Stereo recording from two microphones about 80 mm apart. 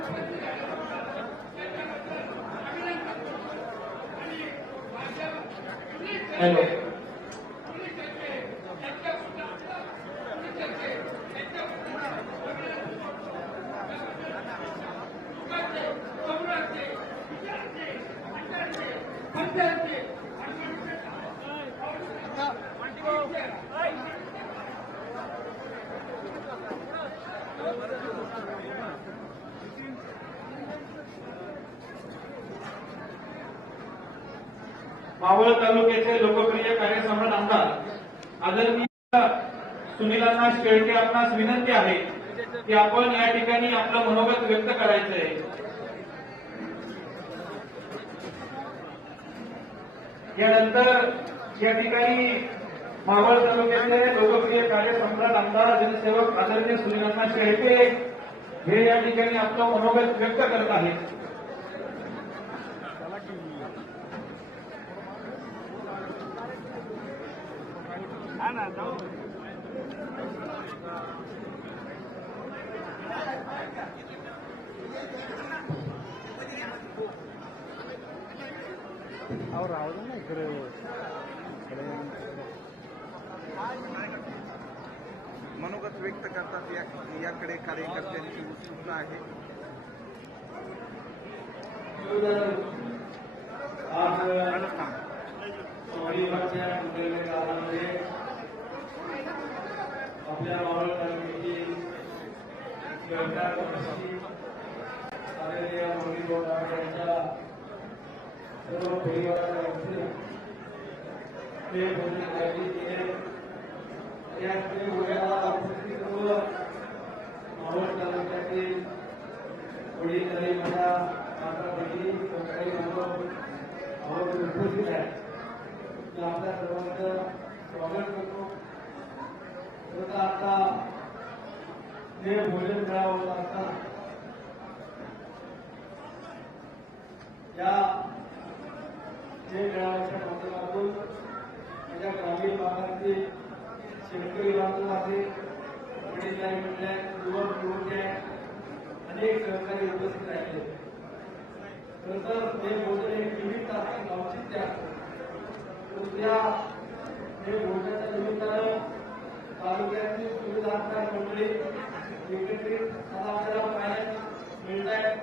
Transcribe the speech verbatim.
Hello Maval तालुक्याचे लोकप्रिय कार्यसम्राट आमदार आदरणीय सुनीलांना शेळके आपणास विनंती आहे की आपण या ठिकाणी आपलं मनोगत व्यक्त करायचं आहे. यानंतर या ठिकाणी मावळ तालुक्याचे लोकप्रिय कार्यसम्राट आमदार जनसेवक आदरणीय सुनीलांना शेळके हे या ठिकाणी आपलं मनोगत व्यक्त करत आहेत. और रावण ना इकडे मनोगत व्यक्त करतात. याकडे कार्यकर्त्यांची उत्सुकता आहे. आपल्या मावळ तालुक्याची आदरणीय मुरलीधर यांच्या सर्व परिवाराच्या वतीने ते भोजन आयोजित केले. त्याचे उद्याला उपस्थित मावळ तालुक्यातील वडील तरी माझ्या माता भगिनी काही बांधव उपस्थित आहेत. आपल्या सर्वांचं स्वागत करतो. आता हे भोजन मिळावं असताना या हे मेळाव्याच्या माध्यमातून माझ्या ग्रामीण भागातील शेतकरी बांधव आहे, वडीलधारी मंडळ आहेत, युवक युवती आहेत, अनेक सहकारी उपस्थित राहिले. खरं तर हे भोजन एक निमित्त असतं, औचित्य असतं. त्या हे भोजनाच्या निमित्तानं तालुक्यातील सुविधा मंडळी एकत्रित आपल्याला पाहायला मिळत आहे.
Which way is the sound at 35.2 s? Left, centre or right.
Centre.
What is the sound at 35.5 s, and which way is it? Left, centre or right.
A man's voice, centre.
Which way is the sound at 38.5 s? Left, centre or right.
Right.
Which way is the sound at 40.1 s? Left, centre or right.
Right.